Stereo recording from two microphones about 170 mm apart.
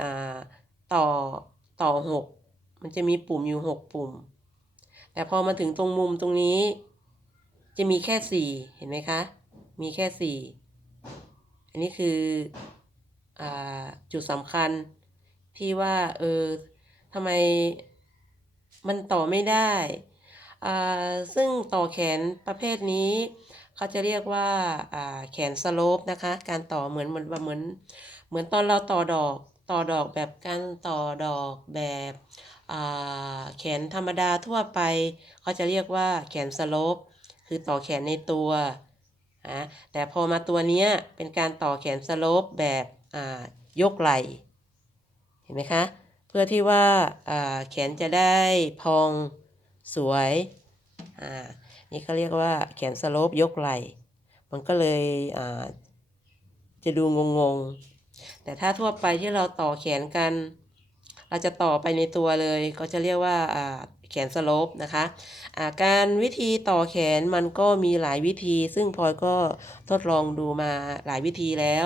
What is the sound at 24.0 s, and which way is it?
Speech, 10° right (ahead or behind).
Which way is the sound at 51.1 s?
5° right (ahead or behind).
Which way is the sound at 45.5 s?
10° left (ahead or behind).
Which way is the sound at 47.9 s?
5° right (ahead or behind).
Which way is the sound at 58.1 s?
5° right (ahead or behind).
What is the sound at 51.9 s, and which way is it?
Speech, 10° left (ahead or behind).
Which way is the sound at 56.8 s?
15° left (ahead or behind).